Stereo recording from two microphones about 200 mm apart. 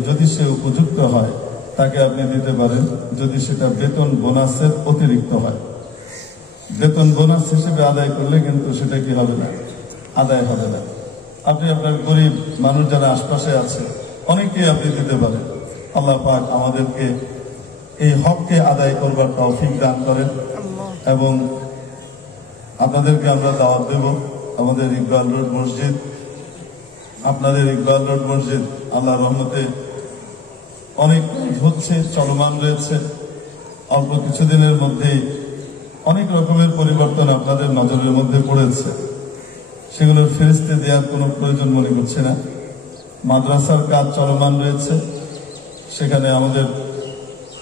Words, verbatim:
যদি সে উপযুক্ত হয় তাকে আপনি দিতে পারেন, যদি সেটা বেতন বোনাসের অতিরিক্ত হয়। বেতন বোনাস হিসেবে আদায় করলে কিন্তু সেটা কি হবে না, আদায় হবে না। আপনি আপনার গরিব মানুষ যারা আশপাশে আছে অনেকেই আপনি দিতে পারেন। আল্লাহ পাক আমাদেরকে এই হককে আদায় করবার তৌফিক দান করেন। এবং আপনাদেরকে আমরা দাওয়াত দেব, আমাদের ইকবাল রোড মসজিদ, আপনাদের ইকবাল রোড মসজিদ আল্লাহ রহমতে অনেক হচ্ছে, চলমান রয়েছে। অল্প কিছুদিনের মধ্যেই অনেক রকমের পরিবর্তন আপনাদের নজরের মধ্যে পড়েছে, সেগুলোর ফেরেশতে দেওয়ার কোনো প্রয়োজন মনে করছে না। মাদ্রাসার কাজ চলমান রয়েছে, সেখানে আমাদের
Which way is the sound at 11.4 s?
60° left (ahead or behind).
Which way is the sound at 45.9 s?
55° left (ahead or behind).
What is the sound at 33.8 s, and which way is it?
A man's voice, 60° left (ahead or behind).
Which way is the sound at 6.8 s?
55° left (ahead or behind).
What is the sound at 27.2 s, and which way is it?
A man's voice, 60° left (ahead or behind).